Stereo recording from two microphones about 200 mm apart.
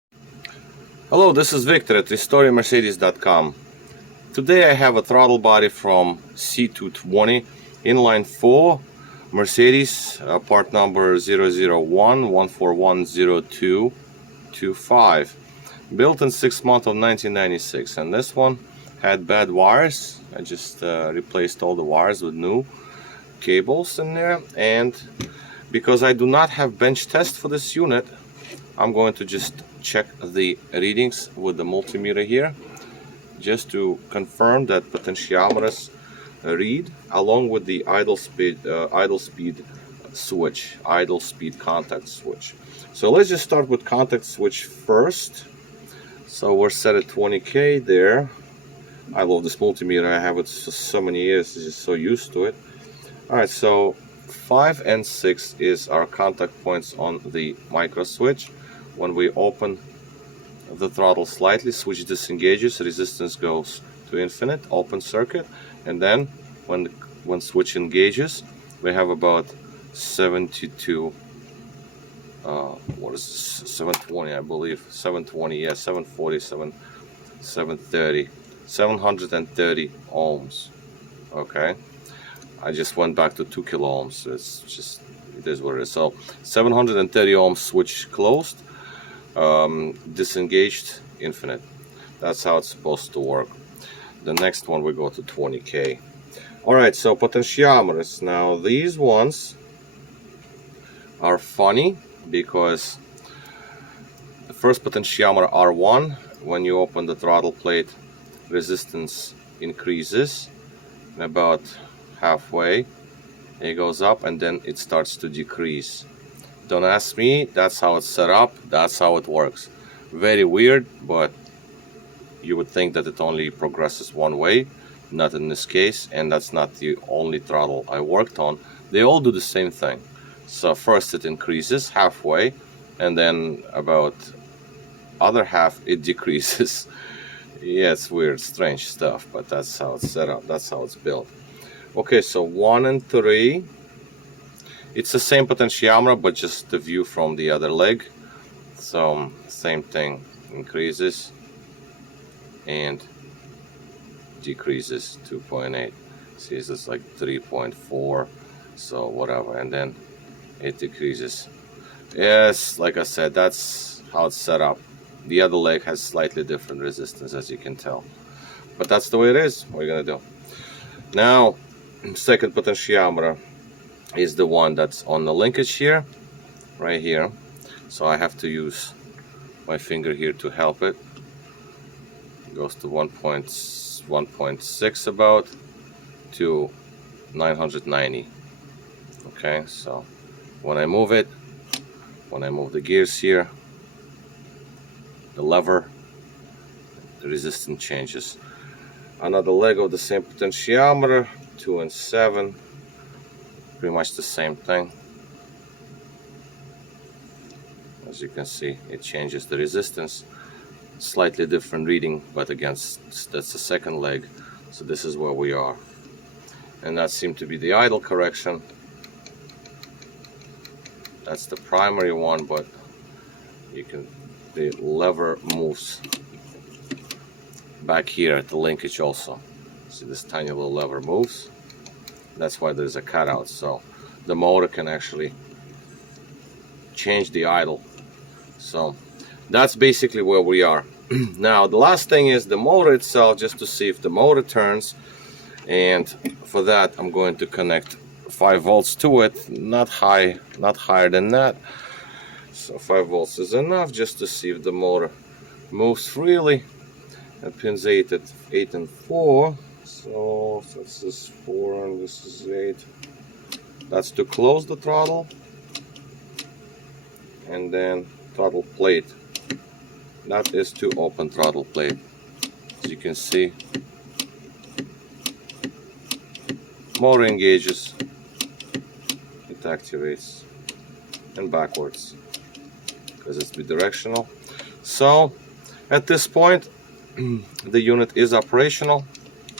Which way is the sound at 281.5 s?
65° right (ahead or behind).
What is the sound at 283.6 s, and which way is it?
Speech, 65° right (ahead or behind).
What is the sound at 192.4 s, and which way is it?
Speech, 70° right (ahead or behind).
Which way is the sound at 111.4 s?
70° right (ahead or behind).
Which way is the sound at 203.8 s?
70° right (ahead or behind).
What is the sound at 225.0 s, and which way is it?
Speech, 70° right (ahead or behind).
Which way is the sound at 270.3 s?
65° right (ahead or behind).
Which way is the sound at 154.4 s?
70° right (ahead or behind).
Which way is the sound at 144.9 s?
70° right (ahead or behind).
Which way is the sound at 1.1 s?
60° right (ahead or behind).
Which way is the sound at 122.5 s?
70° right (ahead or behind).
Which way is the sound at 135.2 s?
70° right (ahead or behind).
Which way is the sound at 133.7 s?
75° right (ahead or behind).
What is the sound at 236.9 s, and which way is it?
Speech, 70° right (ahead or behind).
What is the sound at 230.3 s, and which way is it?
Speech, 70° right (ahead or behind).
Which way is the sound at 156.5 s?
65° right (ahead or behind).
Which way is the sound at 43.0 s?
65° right (ahead or behind).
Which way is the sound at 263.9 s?
65° right (ahead or behind).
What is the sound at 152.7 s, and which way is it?
Speech, 70° right (ahead or behind).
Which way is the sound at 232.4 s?
70° right (ahead or behind).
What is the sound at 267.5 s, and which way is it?
Speech, 65° right (ahead or behind).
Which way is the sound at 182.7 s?
70° right (ahead or behind).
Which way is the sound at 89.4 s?
65° right (ahead or behind).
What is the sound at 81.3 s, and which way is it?
Speech, 65° right (ahead or behind).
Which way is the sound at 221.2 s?
70° right (ahead or behind).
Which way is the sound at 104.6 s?
70° right (ahead or behind).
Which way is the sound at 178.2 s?
70° right (ahead or behind).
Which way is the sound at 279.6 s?
65° right (ahead or behind).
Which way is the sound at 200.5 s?
65° right (ahead or behind).